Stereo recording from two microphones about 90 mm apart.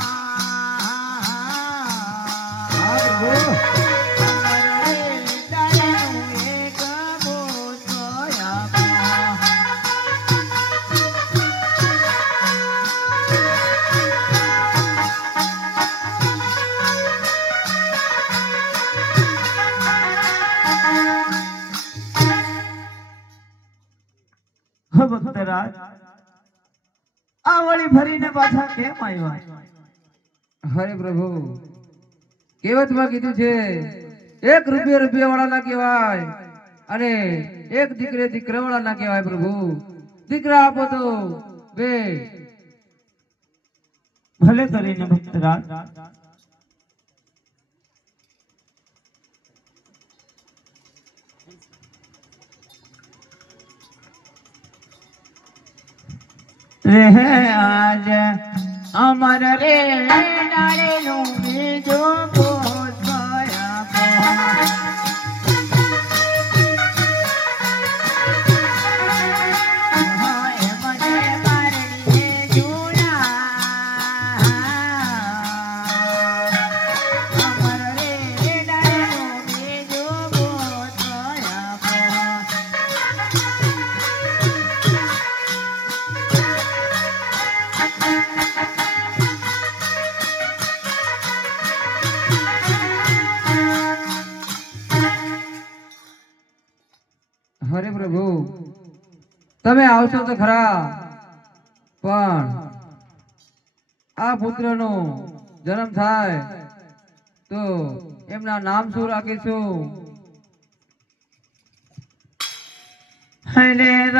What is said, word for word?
ભક્તરાજ આ વળી ભરીને પાછા કેમ આવ્યા? હરે પ્રભુ, કહેવતમાં કીધું છે એક રૂપિયા રૂપિયા વાળા ના કહેવાય અને એક દીકરે દીકરા વાળા ના કહેવાય. પ્રભુ દીકરા આપો તો બે ભલે કરીને ભક્તરાજ. રે આજ અમર રે ડાળેલું બીજો હરે પ્રભુ, તમે આવશો તો ખરા, પણ આ પુત્રનો જન્મ થાય તો એમના નામ શું રાખીશું?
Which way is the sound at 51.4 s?
20° left (ahead or behind).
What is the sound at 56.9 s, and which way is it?
Music, 45° left (ahead or behind).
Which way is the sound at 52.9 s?
20° left (ahead or behind).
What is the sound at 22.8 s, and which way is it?
Music, 40° left (ahead or behind).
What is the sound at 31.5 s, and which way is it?
Music, 10° left (ahead or behind).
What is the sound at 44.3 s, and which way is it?
Speech, 45° left (ahead or behind).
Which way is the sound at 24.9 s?
40° left (ahead or behind).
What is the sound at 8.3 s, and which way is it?
Music, 45° left (ahead or behind).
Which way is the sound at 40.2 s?
40° left (ahead or behind).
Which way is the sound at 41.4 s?
45° left (ahead or behind).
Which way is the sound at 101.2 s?
40° left (ahead or behind).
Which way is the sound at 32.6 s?
40° left (ahead or behind).